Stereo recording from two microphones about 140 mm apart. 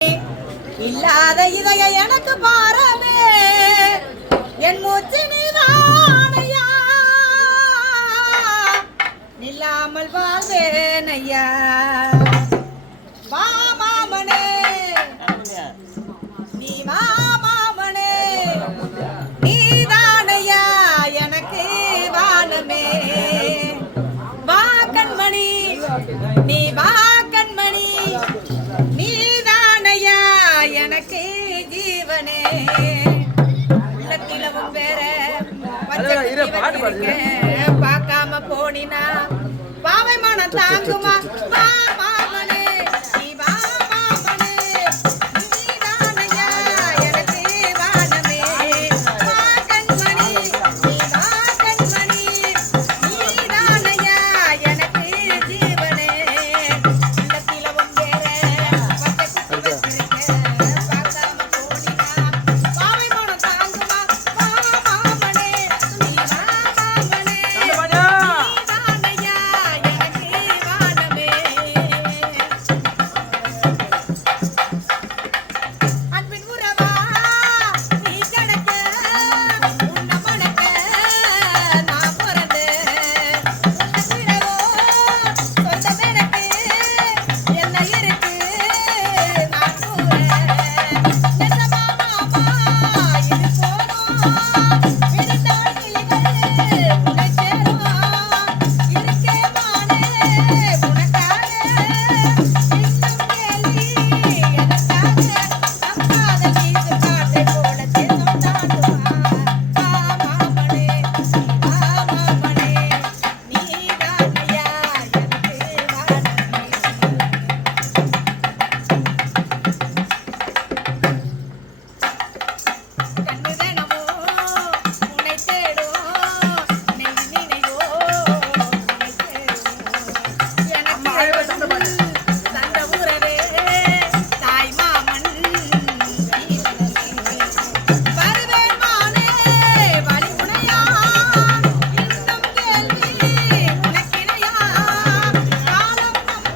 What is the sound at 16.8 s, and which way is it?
Music, 30° right (ahead or behind).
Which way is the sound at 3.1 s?
30° right (ahead or behind).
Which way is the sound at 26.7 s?
30° right (ahead or behind).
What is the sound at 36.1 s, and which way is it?
Chatter, centre (ahead or behind).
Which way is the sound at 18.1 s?
30° right (ahead or behind).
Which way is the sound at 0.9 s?
30° right (ahead or behind).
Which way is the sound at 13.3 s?
30° right (ahead or behind).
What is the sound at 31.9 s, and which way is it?
Music, 25° right (ahead or behind).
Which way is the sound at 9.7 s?
30° right (ahead or behind).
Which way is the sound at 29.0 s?
35° right (ahead or behind).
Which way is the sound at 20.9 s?
30° right (ahead or behind).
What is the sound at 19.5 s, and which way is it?
Music, 25° right (ahead or behind).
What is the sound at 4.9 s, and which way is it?
Music, 25° right (ahead or behind).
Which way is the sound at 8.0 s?
30° right (ahead or behind).